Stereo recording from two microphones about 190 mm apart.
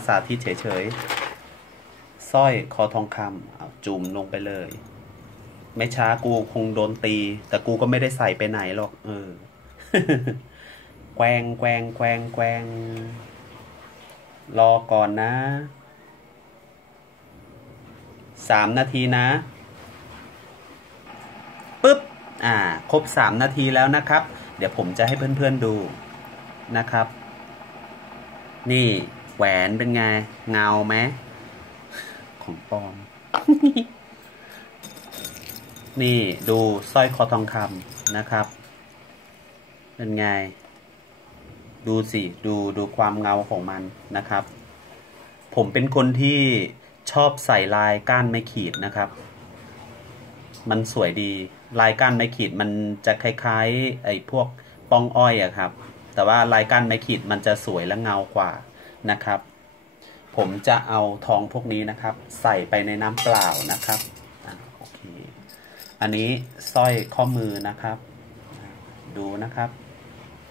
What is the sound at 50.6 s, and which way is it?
Speech, 15° right (ahead or behind).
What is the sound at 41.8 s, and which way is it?
Speech, 15° right (ahead or behind).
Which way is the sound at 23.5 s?
15° right (ahead or behind).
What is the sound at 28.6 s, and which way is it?
Speech, 15° right (ahead or behind).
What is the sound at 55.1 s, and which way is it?
Speech, 15° right (ahead or behind).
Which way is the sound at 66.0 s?
15° right (ahead or behind).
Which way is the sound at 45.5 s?
15° right (ahead or behind).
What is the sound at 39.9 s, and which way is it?
Speech, 15° right (ahead or behind).